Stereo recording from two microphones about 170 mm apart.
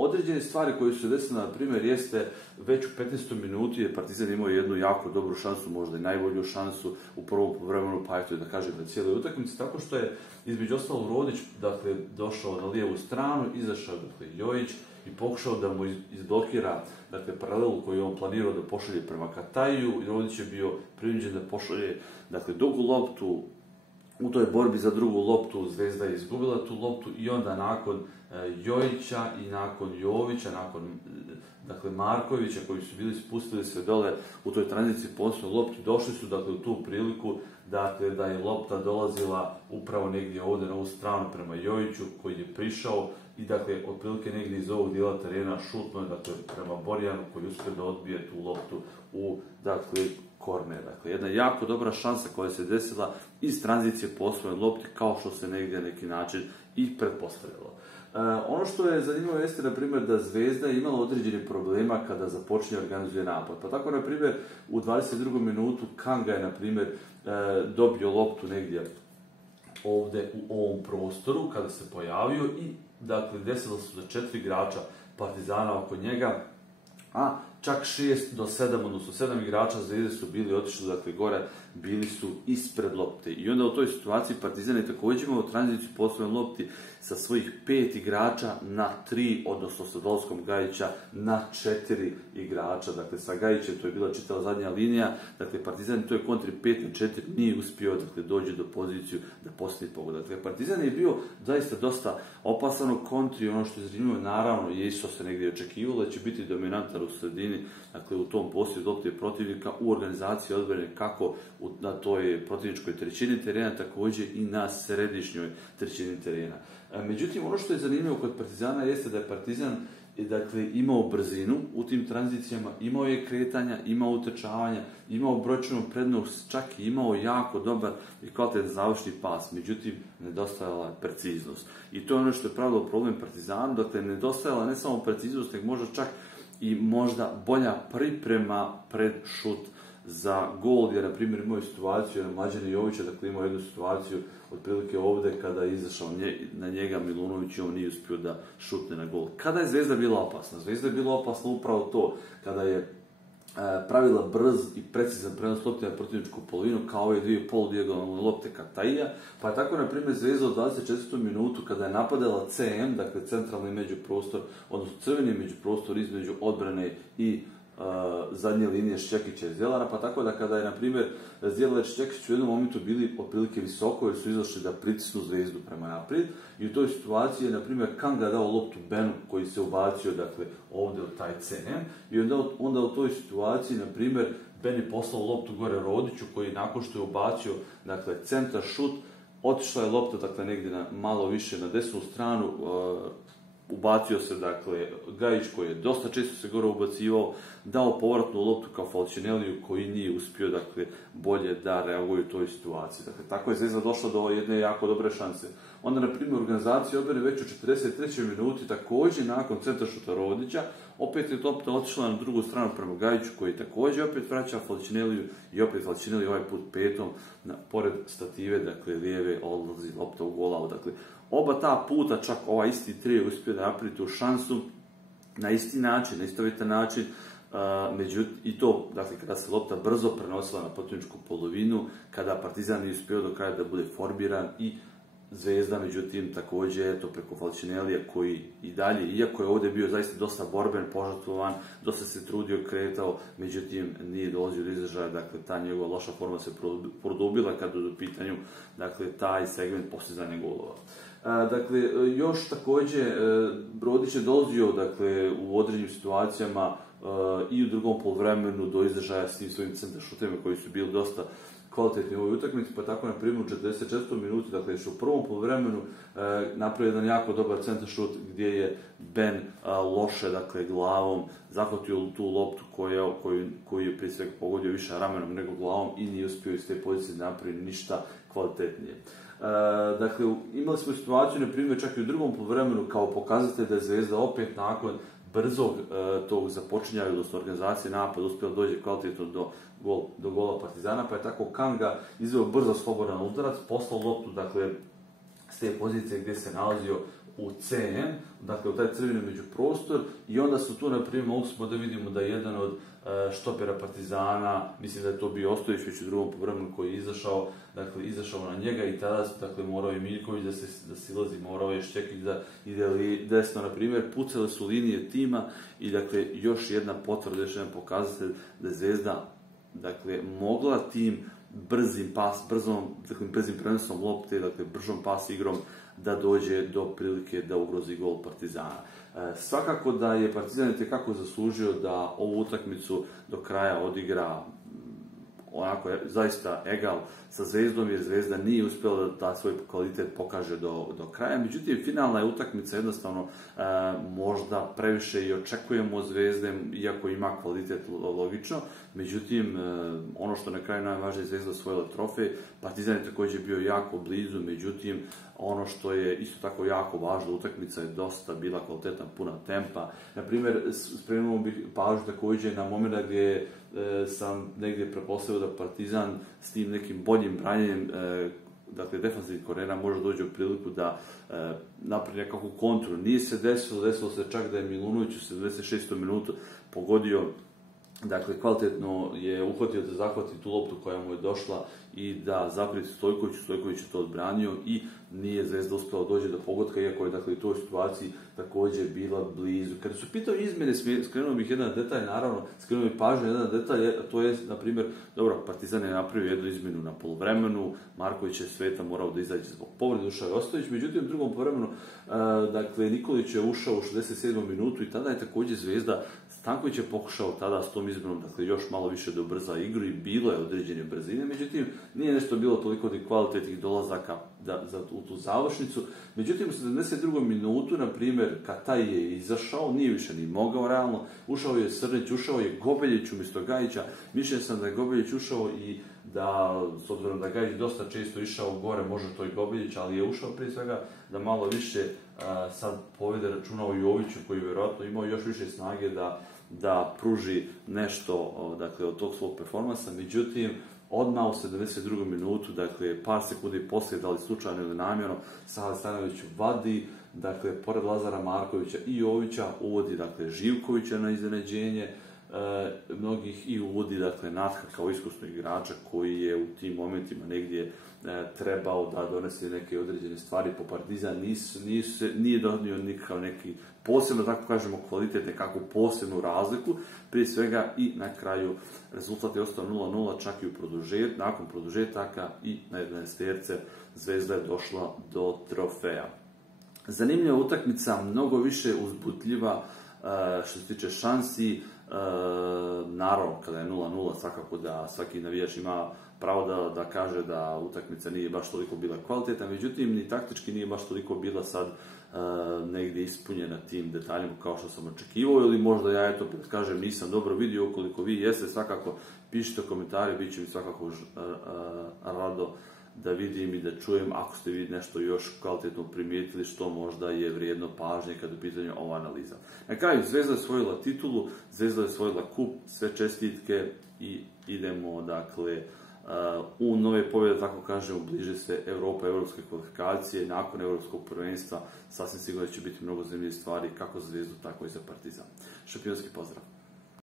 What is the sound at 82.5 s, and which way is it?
Speech, 10° right (ahead or behind).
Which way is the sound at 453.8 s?
15° right (ahead or behind).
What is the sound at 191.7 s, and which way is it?
Speech, 5° right (ahead or behind).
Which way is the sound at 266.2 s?
10° right (ahead or behind).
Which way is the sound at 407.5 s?
10° right (ahead or behind).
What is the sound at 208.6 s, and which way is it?
Speech, 20° right (ahead or behind).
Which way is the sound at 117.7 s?
5° right (ahead or behind).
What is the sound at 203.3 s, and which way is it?
Speech, 20° right (ahead or behind).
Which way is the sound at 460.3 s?
20° right (ahead or behind).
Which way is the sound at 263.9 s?
15° right (ahead or behind).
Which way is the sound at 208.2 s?
10° right (ahead or behind).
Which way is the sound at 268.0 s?
Centre (ahead or behind).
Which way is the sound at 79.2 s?
5° right (ahead or behind).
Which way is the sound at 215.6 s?
15° right (ahead or behind).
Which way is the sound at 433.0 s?
Centre (ahead or behind).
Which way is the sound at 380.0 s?
Centre (ahead or behind).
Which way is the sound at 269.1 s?
10° right (ahead or behind).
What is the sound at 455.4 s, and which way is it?
Speech, 15° right (ahead or behind).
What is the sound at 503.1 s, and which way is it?
Speech, 15° right (ahead or behind).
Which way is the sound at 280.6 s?
10° right (ahead or behind).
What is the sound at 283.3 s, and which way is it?
Speech, 20° right (ahead or behind).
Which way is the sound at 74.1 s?
5° right (ahead or behind).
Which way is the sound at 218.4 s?
5° right (ahead or behind).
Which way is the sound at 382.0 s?
10° right (ahead or behind).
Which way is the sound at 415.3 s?
10° right (ahead or behind).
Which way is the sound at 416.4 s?
15° right (ahead or behind).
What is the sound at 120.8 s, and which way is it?
Speech, 10° right (ahead or behind).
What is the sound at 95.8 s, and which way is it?
Speech, 15° right (ahead or behind).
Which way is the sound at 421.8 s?
10° right (ahead or behind).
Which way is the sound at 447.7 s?
15° right (ahead or behind).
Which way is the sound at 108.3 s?
10° right (ahead or behind).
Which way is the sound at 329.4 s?
15° right (ahead or behind).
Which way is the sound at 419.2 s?
10° right (ahead or behind).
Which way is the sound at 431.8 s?
5° right (ahead or behind).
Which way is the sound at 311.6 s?
Centre (ahead or behind).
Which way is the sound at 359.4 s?
15° right (ahead or behind).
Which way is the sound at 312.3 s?
10° right (ahead or behind).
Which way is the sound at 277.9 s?
15° right (ahead or behind).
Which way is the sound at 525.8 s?
15° right (ahead or behind).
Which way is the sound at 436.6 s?
10° right (ahead or behind).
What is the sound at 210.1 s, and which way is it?
Speech, 5° right (ahead or behind).